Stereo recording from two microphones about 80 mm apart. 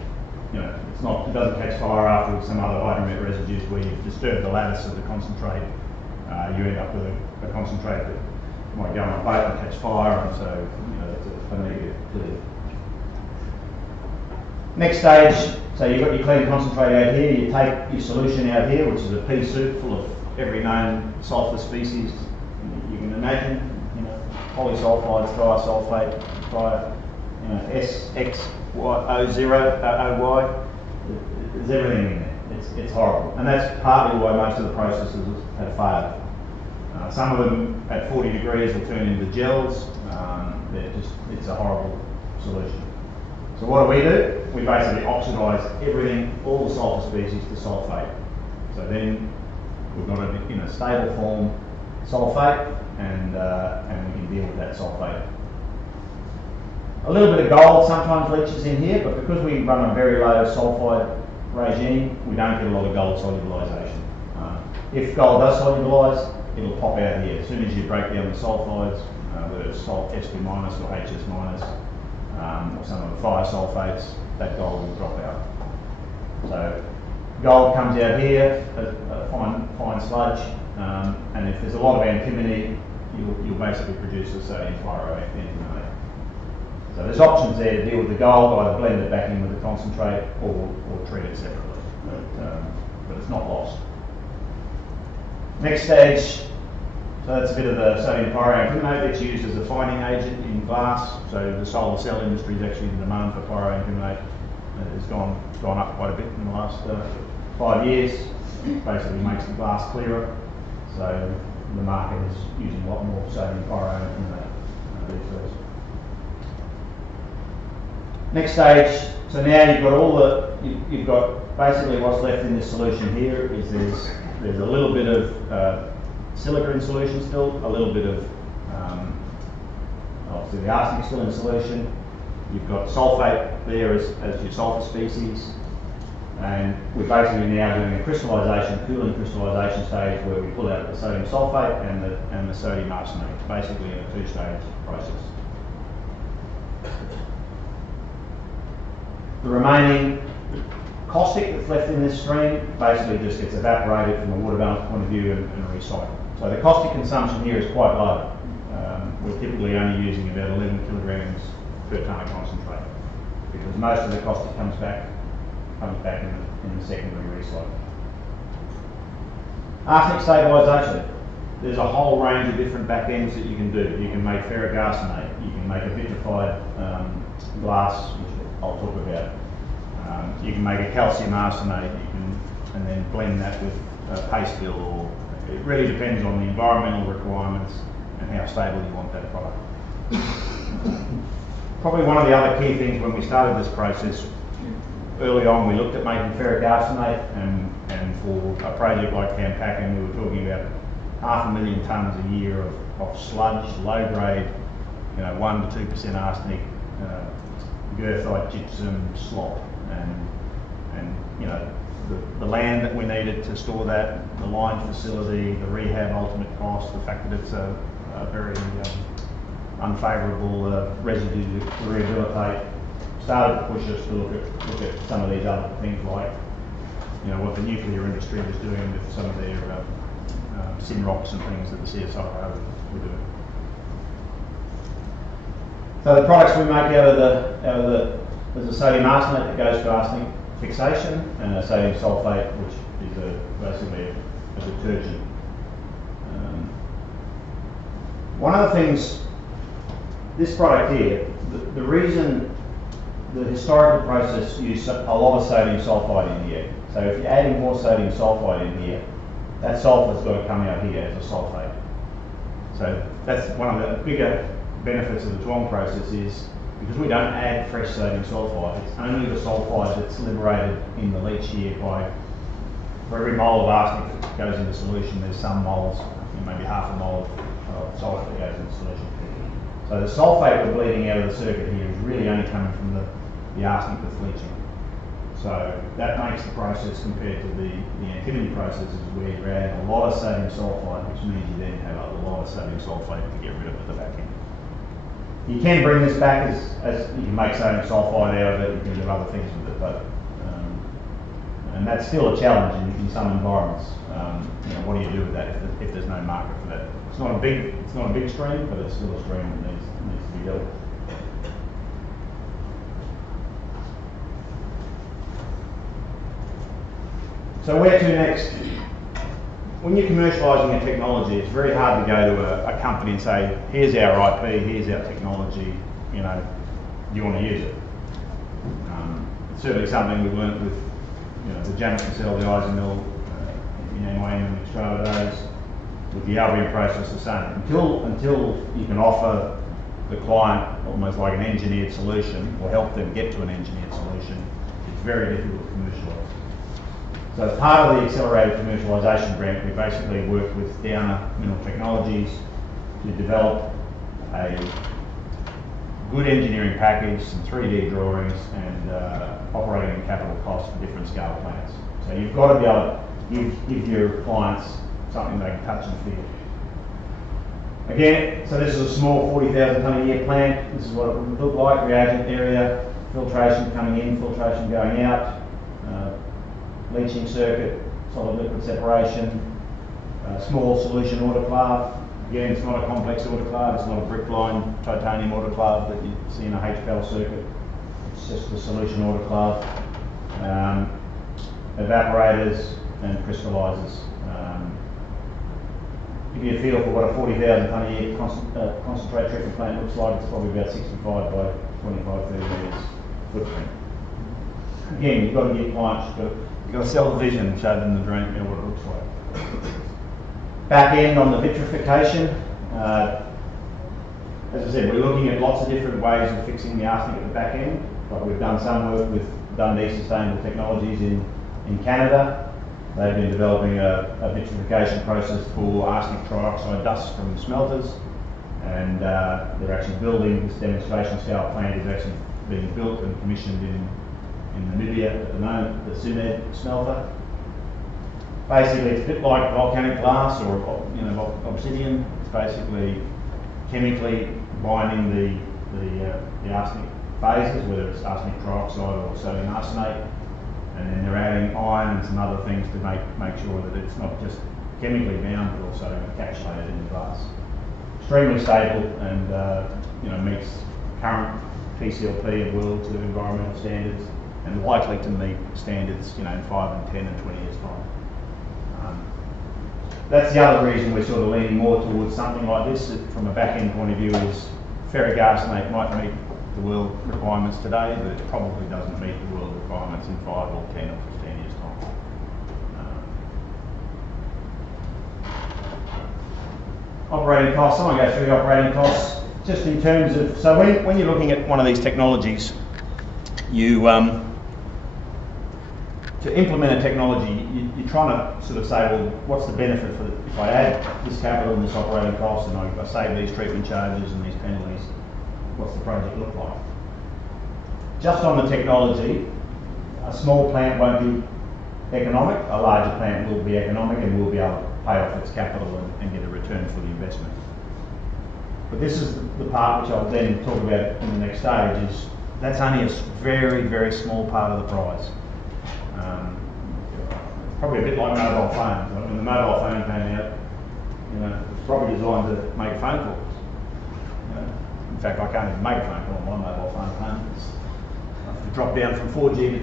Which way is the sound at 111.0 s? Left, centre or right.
Centre.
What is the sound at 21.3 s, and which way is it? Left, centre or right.
Speech, centre.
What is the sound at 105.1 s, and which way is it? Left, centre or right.
A man's voice, centre.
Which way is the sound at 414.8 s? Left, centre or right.
Centre.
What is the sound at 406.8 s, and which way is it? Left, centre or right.
A man's voice, centre.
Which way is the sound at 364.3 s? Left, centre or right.
Centre.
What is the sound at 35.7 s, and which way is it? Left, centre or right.
A man's voice, centre.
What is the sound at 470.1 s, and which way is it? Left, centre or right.
A man's voice, centre.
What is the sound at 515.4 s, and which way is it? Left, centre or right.
A man's voice, centre.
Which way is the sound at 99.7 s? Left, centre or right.
Centre.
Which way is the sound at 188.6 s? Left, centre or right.
Left.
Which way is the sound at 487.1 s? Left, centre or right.
Centre.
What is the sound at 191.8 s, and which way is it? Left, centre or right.
A man's voice, centre.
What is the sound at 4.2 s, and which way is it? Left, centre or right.
Speech, centre.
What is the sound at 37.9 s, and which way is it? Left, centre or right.
A man's voice, centre.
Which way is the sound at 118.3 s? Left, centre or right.
Centre.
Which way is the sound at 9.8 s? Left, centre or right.
Centre.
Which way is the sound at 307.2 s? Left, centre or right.
Centre.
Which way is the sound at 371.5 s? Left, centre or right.
Centre.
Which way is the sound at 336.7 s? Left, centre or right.
Centre.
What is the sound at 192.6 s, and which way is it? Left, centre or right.
A man's voice, centre.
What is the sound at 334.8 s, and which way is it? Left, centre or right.
A man's voice, centre.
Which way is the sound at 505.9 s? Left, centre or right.
Left.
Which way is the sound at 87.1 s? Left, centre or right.
Centre.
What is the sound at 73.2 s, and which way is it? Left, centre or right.
A man's voice, left.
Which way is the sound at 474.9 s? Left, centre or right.
Centre.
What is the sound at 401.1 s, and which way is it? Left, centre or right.
A man's voice, centre.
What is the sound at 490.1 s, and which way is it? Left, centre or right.
A man's voice, centre.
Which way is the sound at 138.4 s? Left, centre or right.
Centre.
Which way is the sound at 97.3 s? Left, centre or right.
Centre.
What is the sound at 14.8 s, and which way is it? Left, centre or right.
A man's voice, centre.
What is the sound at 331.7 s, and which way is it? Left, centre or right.
Speech, left.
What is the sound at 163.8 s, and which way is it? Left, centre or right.
A man's voice, centre.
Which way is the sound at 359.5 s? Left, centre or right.
Left.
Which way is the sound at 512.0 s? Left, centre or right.
Centre.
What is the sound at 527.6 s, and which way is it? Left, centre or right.
A man's voice, centre.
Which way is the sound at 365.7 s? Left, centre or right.
Centre.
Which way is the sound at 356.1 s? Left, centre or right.
Left.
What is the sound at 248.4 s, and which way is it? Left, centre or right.
A man's voice, centre.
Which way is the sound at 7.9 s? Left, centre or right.
Centre.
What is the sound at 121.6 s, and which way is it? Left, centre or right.
A man's voice, centre.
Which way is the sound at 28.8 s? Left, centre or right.
Left.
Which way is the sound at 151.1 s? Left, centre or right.
Centre.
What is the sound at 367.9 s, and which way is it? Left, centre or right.
A man's voice, centre.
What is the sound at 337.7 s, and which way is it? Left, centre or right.
A man's voice, centre.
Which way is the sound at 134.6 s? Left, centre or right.
Left.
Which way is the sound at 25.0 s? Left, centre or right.
Centre.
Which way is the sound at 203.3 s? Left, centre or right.
Centre.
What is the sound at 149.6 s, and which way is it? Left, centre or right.
A man's voice, centre.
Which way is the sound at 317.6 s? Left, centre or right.
Centre.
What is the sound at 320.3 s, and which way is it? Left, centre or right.
A man's voice, centre.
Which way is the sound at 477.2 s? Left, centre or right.
Centre.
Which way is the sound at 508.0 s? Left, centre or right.
Centre.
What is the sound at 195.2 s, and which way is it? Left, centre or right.
A man's voice, centre.